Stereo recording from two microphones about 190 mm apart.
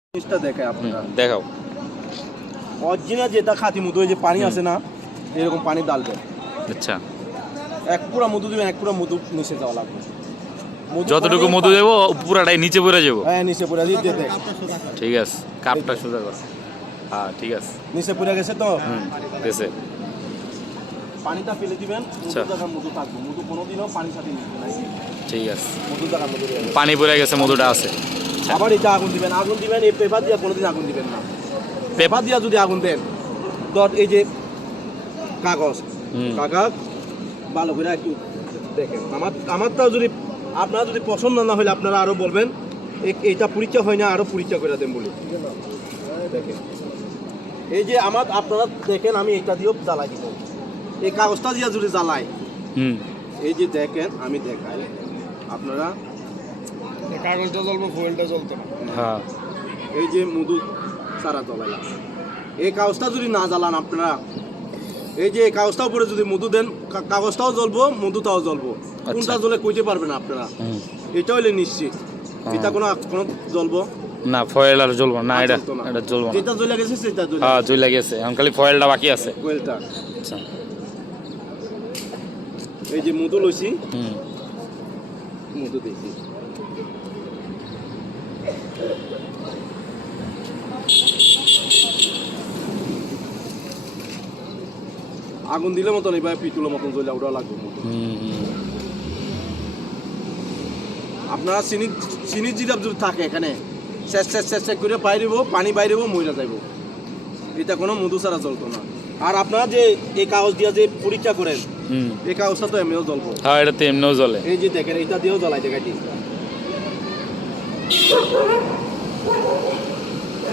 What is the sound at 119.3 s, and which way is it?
Bow-wow, 50° right (ahead or behind).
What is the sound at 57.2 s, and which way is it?
Speech, 55° right (ahead or behind).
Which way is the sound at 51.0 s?
5° right (ahead or behind).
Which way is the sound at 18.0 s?
10° right (ahead or behind).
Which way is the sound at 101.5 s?
5° right (ahead or behind).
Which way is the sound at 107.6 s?
5° right (ahead or behind).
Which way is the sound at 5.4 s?
Centre (ahead or behind).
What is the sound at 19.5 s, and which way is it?
A man's voice, centre (ahead or behind).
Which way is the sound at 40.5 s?
5° right (ahead or behind).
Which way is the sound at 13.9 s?
70° right (ahead or behind).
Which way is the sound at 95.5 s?
5° right (ahead or behind).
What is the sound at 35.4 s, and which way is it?
A man's voice, centre (ahead or behind).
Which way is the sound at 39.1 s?
5° right (ahead or behind).